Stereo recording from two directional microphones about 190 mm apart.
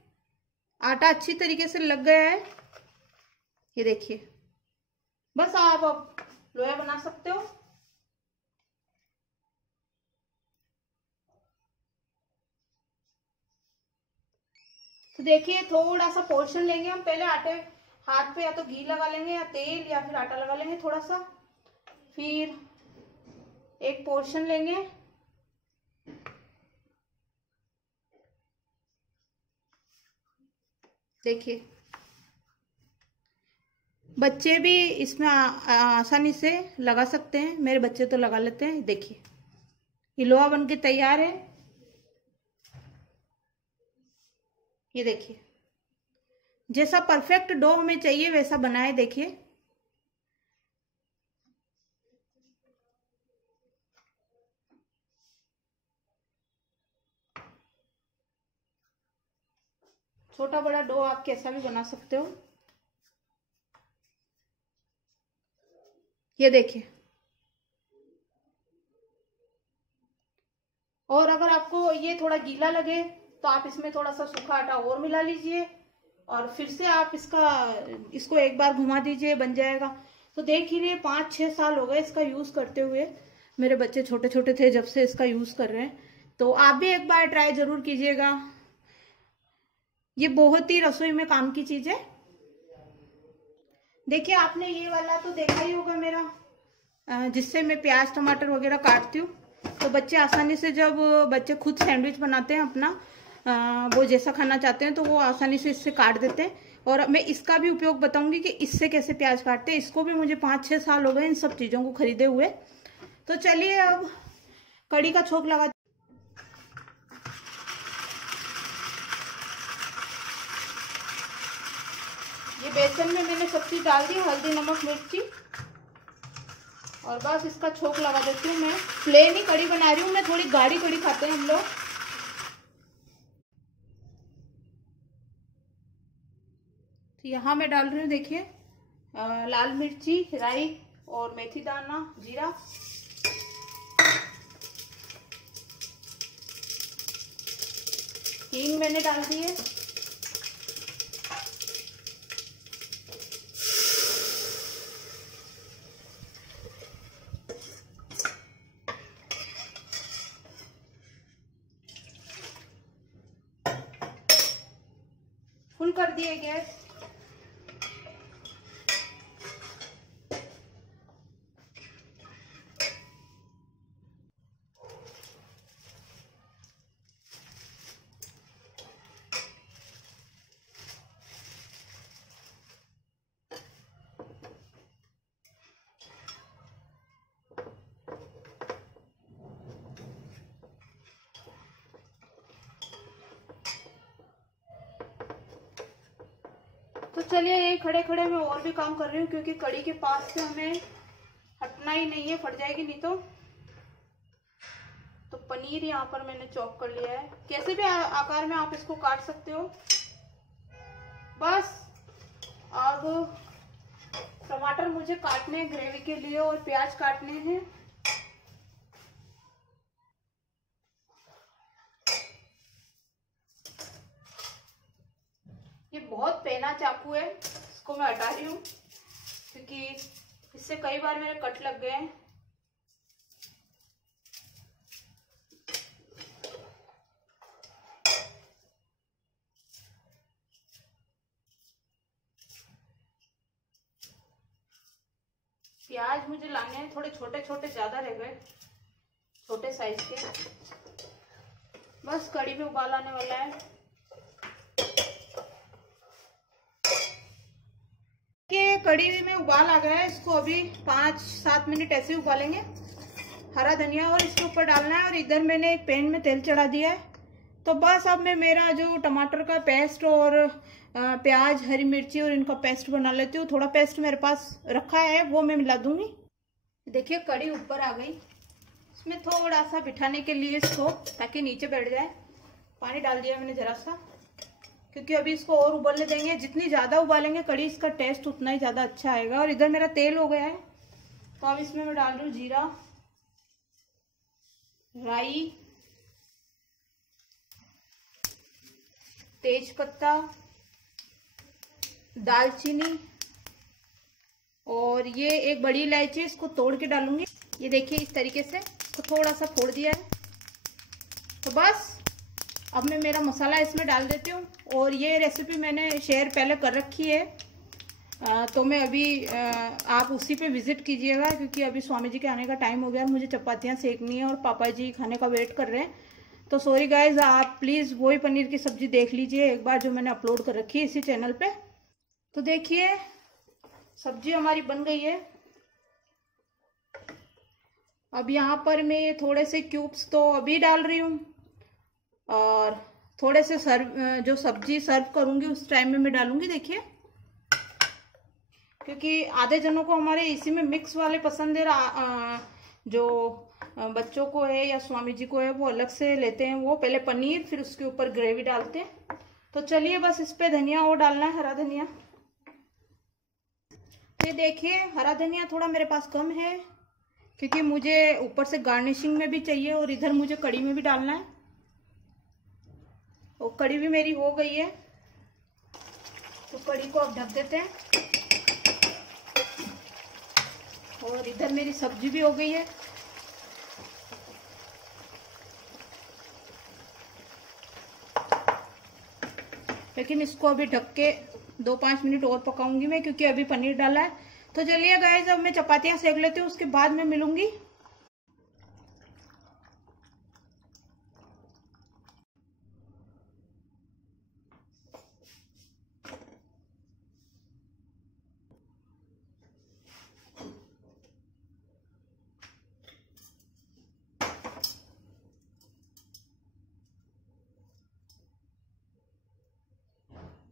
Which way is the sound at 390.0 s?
45° right (ahead or behind).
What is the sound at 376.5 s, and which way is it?
Speech, 40° right (ahead or behind).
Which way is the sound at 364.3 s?
50° right (ahead or behind).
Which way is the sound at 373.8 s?
50° right (ahead or behind).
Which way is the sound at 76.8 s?
30° right (ahead or behind).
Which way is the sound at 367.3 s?
50° right (ahead or behind).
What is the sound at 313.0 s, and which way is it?
A woman's voice, 40° right (ahead or behind).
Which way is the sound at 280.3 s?
40° right (ahead or behind).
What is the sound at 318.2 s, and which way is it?
A woman's voice, 40° right (ahead or behind).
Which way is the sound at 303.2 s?
Centre (ahead or behind).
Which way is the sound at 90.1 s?
50° right (ahead or behind).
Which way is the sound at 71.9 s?
25° right (ahead or behind).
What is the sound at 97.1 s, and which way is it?
A woman's voice, 55° right (ahead or behind).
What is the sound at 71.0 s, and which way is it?
A woman's voice, 40° right (ahead or behind).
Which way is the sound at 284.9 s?
50° right (ahead or behind).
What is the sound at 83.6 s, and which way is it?
A woman's voice, 50° right (ahead or behind).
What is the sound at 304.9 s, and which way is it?
A woman's voice, 50° right (ahead or behind).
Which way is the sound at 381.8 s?
40° right (ahead or behind).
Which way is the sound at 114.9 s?
30° right (ahead or behind).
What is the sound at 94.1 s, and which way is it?
A woman's voice, 50° right (ahead or behind).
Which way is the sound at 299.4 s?
50° right (ahead or behind).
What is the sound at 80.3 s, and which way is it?
A woman's voice, 30° right (ahead or behind).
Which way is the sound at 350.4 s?
45° right (ahead or behind).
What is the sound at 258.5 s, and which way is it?
A woman's voice, 35° right (ahead or behind).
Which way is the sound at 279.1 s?
45° right (ahead or behind).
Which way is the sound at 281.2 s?
45° right (ahead or behind).